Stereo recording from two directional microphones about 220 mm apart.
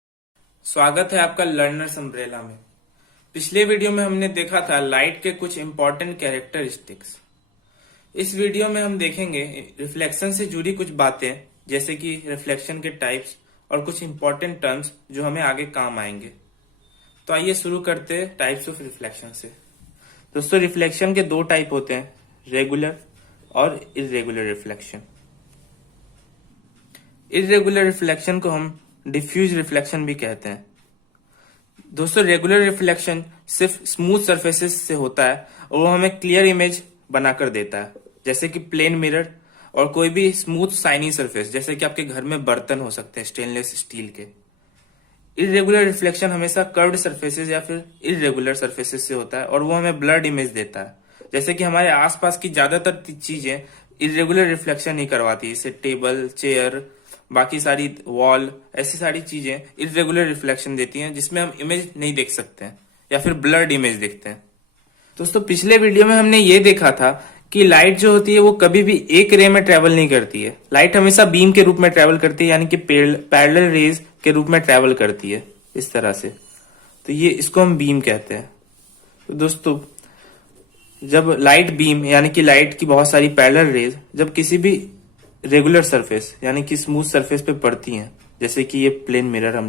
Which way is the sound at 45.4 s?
45° left (ahead or behind).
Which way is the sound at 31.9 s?
45° left (ahead or behind).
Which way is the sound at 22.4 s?
35° left (ahead or behind).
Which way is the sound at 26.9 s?
45° left (ahead or behind).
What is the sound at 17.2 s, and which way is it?
A man's voice, 50° left (ahead or behind).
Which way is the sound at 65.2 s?
40° left (ahead or behind).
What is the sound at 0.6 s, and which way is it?
A man's voice, 45° left (ahead or behind).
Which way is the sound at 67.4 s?
40° left (ahead or behind).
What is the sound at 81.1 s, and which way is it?
Speech, 35° left (ahead or behind).